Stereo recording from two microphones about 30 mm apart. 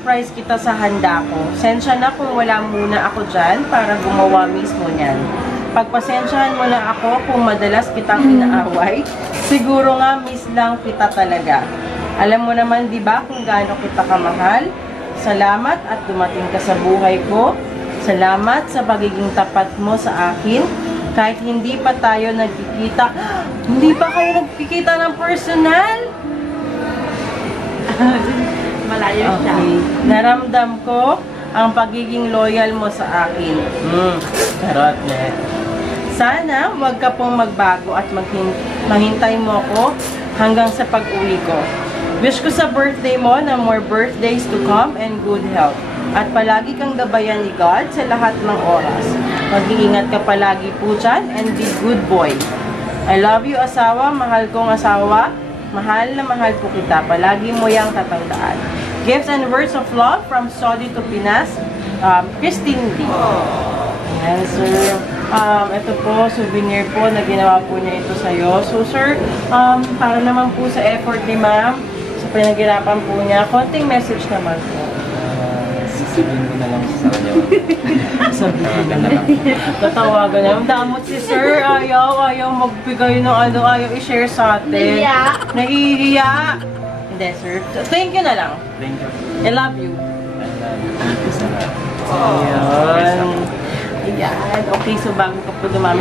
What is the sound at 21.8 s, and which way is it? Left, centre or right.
Speech, centre.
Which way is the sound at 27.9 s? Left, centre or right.
Centre.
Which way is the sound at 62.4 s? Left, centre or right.
Centre.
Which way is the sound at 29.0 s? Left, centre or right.
Centre.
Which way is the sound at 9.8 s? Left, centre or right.
Centre.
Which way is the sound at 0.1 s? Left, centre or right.
Centre.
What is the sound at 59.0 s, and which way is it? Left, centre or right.
A woman's voice, centre.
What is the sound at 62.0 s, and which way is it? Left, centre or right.
A woman's voice, centre.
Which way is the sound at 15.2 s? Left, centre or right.
Centre.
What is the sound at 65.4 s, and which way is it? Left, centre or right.
Speech, centre.